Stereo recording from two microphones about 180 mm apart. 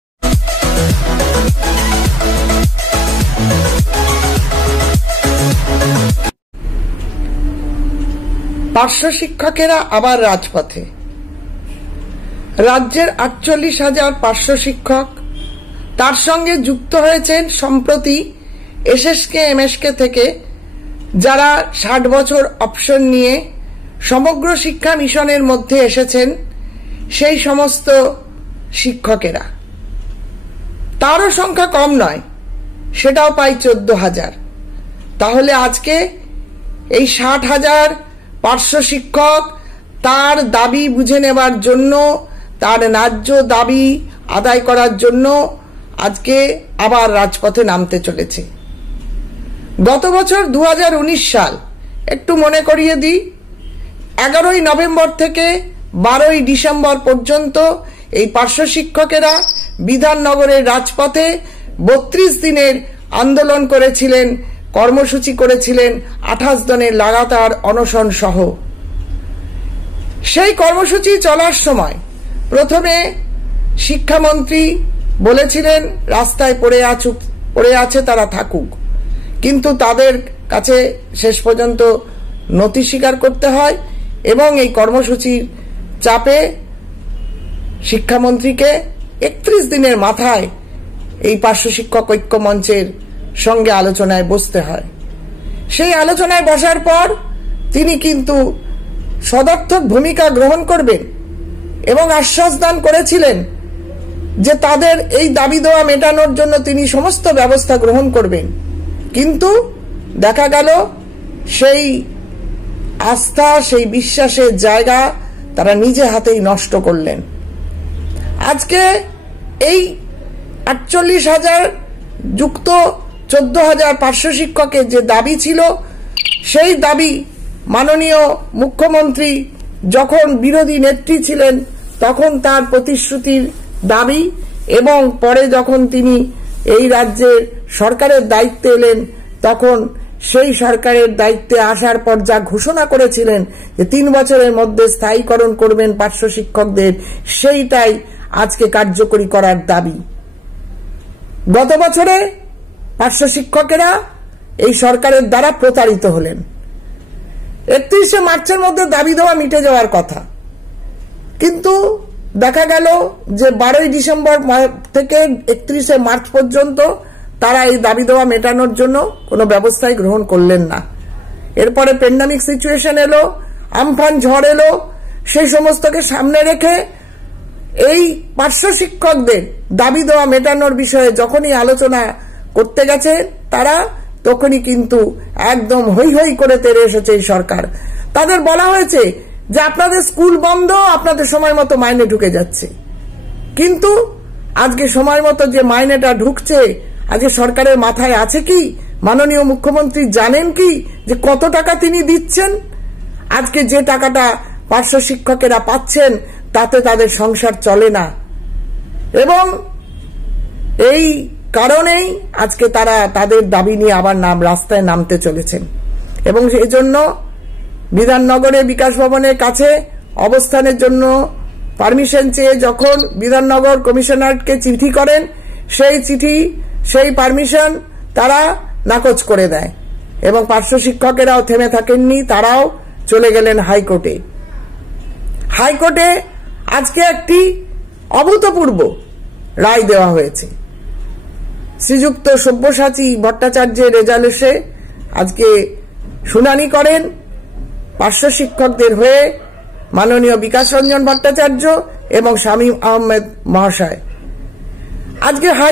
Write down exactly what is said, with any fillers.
পার্শ্ব শিক্ষকেরা আবার রাজপথে। রাজ্যের আটচল্লিশ হাজার পার্শ্ব শিক্ষক, তার সঙ্গে যুক্ত হয়েছেন সম্প্রতি এসএসকে এমএসকে থেকে যারা ষাট বছর অপশন নিয়ে সমগ্র শিক্ষা মিশনের মধ্যে এসেছেন, সেই সমস্ত শিক্ষকেরা। তারও সংখ্যা কম নয়, সেটাও প্রায় চোদ্দ হাজার। তাহলে আজকে এই ষাট হাজার পার্শ্ব শিক্ষক তার দাবি বুঝে নেবার জন্য, তার ন্যায্য দাবি আদায় করার জন্য আজকে আবার রাজপথে নামতে চলেছে। গত বছর দু হাজার উনিশ সাল, একটু মনে করিয়ে দিই, এগারোই নভেম্বর থেকে বারোই ডিসেম্বর পর্যন্ত এই পার্শ্ব শিক্ষকেরা বিধাননগরের রাজপথে বত্রিশ দিনের আন্দোলন করেছিলেন, কর্মসূচি করেছিলেন, আঠাশ দিনের লাগাতার অনশন সহ। সেই কর্মসূচি চলার সময় প্রথমে শিক্ষামন্ত্রী বলেছিলেন রাস্তায় পড়ে আছুক পড়ে আছে তারা থাকুক, কিন্তু তাদের কাছে শেষ পর্যন্ত নথি স্বীকার করতে হয় এবং এই কর্মসূচির চাপে শিক্ষামন্ত্রীকে একত্রিশ দিনের মাথায় এই পার্শ্ব শিক্ষক ঐক্য মঞ্চের সঙ্গে আলোচনায় বসতে হয়। সেই আলোচনায় বসার পর তিনি কিন্তু সদর্থক ভূমিকা গ্রহণ করবেন এবং আশ্বাস দান করেছিলেন যে তাদের এই দাবি দেওয়া মেটানোর জন্য তিনি সমস্ত ব্যবস্থা গ্রহণ করবেন। কিন্তু দেখা গেল সেই আস্থা, সেই বিশ্বাসের জায়গা তারা নিজে হাতেই নষ্ট করলেন। আজকে এই আটচল্লিশ হাজার যুক্ত চোদ্দ হাজার পার্শ্ব শিক্ষকের যে দাবি ছিল, সেই দাবি মাননীয় মুখ্যমন্ত্রী যখন বিরোধী নেত্রী ছিলেন তখন তার প্রতিশ্রুতির দাবি, এবং পরে যখন তিনি এই রাজ্যের সরকারের দায়িত্বে এলেন তখন সেই সরকারের দায়িত্বে আসার পর যা ঘোষণা করেছিলেন যে তিন বছরের মধ্যে স্থায়ীকরণ করবেন পার্শ্ব শিক্ষকদের, সেইটাই আজকে কার্যকরী করার দাবি। গত বছরে পার্শ্ব শিক্ষকেরা এই সরকারের দ্বারা প্রতারিত হলেন। একত্রিশে মার্চের মধ্যে দাবি দেওয়া মিটে যাওয়ার কথা, কিন্তু দেখা গেল যে বারোই ডিসেম্বর থেকে একত্রিশে মার্চ পর্যন্ত তারা এই দাবি দেওয়া মেটানোর জন্য কোনো ব্যবস্থাই গ্রহণ করলেন না। এরপরে প্যান্ডামিক সিচুয়েশন এলো, আমফান ঝড় এলো, সেই সমস্তকে সামনে রেখে এই পার্শ্ব শিক্ষকদের দাবি দেওয়া মেটানোর বিষয়ে যখনই আলোচনা করতে গেছে তারা, তখনই কিন্তু একদম হৈ হৈ করে তেড়ে এসেছে এই সরকার। তাদের বলা হয়েছে যে আপনাদের স্কুল বন্ধ, আপনাদের সময় মতো মাইনে ঢুকে যাচ্ছে, কিন্তু আজকে সময় মতো যে মাইনেটা ঢুকছে আজকে সরকারের মাথায় আছে কি? মাননীয় মুখ্যমন্ত্রী জানেন কি যে কত টাকা তিনি দিচ্ছেন? আজকে যে টাকাটা পার্শ্ব শিক্ষকেরা পাচ্ছেন তাতে তাদের সংসার চলে না, এবং এই কারণেই আজকে তারা তাদের দাবি নিয়ে আবার নাম রাস্তায় নামতে চলেছেন। এবং এই জন্য বিধাননগরে বিকাশ ভবনের কাছে অবস্থানের জন্য পারমিশন চেয়ে যখন বিধাননগর কমিশনারকে চিঠি করেন, সেই চিঠি সেই পারমিশন তারা নাকচ করে দেয় এবং পার্শ্ব শিক্ষকেরাও থেমে থাকেননি, তারাও চলে গেলেন হাইকোর্টে। হাইকোর্টে আজকে একটি অভূতপূর্ব রায় দেওয়া হয়েছে। শ্রীযুক্ত সব্যসাচী ভট্টাচার্যের রেজাল্টে আজকে শুনানি করেন পার্শ্ব শিক্ষকদের হয়ে মাননীয় বিকাশ রঞ্জন ভট্টাচার্য এবং শামীম আহমেদ মহাশয়। আজকে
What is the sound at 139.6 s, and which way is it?
Speech, 15° right (ahead or behind).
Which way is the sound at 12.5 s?
5° right (ahead or behind).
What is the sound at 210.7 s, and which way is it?
A woman's voice, 10° right (ahead or behind).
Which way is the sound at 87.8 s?
10° right (ahead or behind).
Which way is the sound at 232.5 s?
10° right (ahead or behind).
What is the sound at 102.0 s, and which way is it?
Speech, 15° right (ahead or behind).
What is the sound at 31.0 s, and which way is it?
A woman's voice, 5° right (ahead or behind).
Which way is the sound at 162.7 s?
20° right (ahead or behind).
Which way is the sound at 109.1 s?
15° right (ahead or behind).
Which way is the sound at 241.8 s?
15° right (ahead or behind).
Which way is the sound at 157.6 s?
15° right (ahead or behind).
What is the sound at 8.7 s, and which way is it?
A woman's voice, 10° right (ahead or behind).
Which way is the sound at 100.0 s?
10° right (ahead or behind).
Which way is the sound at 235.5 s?
10° right (ahead or behind).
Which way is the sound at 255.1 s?
10° right (ahead or behind).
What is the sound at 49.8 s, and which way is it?
A woman's voice, 5° right (ahead or behind).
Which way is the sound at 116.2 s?
15° right (ahead or behind).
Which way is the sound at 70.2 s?
5° right (ahead or behind).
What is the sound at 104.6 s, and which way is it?
Speech, 10° right (ahead or behind).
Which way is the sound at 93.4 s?
10° right (ahead or behind).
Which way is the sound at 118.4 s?
10° right (ahead or behind).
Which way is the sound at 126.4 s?
10° right (ahead or behind).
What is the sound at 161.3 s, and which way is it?
A woman's voice, 20° right (ahead or behind).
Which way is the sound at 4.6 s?
Centre (ahead or behind).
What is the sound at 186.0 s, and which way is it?
A man's voice, 15° right (ahead or behind).